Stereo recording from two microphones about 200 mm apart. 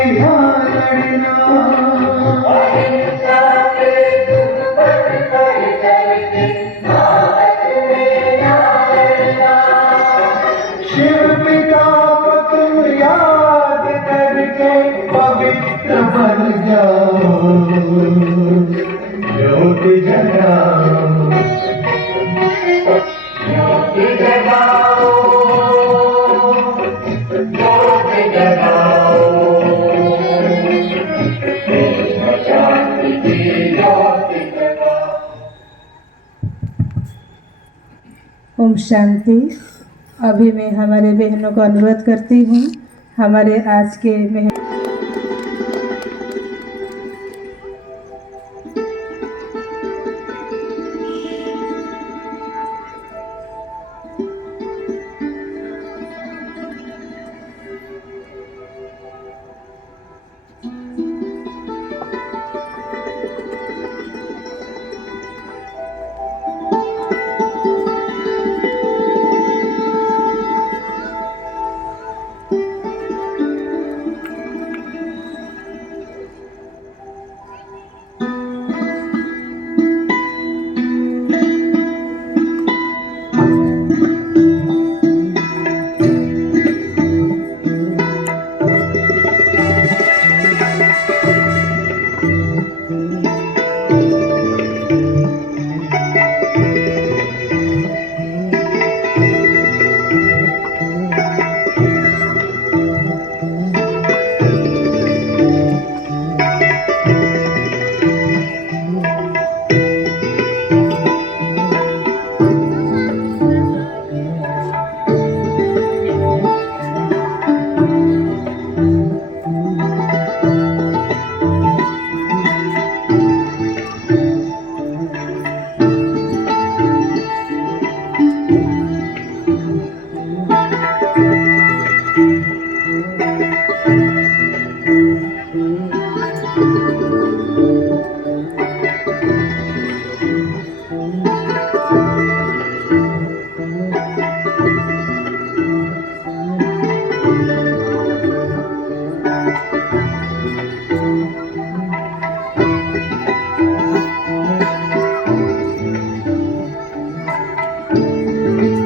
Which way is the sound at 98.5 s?
40° right (ahead or behind).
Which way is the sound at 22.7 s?
45° right (ahead or behind).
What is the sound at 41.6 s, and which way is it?
A woman's voice, 60° right (ahead or behind).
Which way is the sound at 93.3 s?
30° right (ahead or behind).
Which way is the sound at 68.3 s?
25° right (ahead or behind).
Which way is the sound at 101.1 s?
35° right (ahead or behind).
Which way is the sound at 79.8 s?
25° right (ahead or behind).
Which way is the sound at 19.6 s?
50° right (ahead or behind).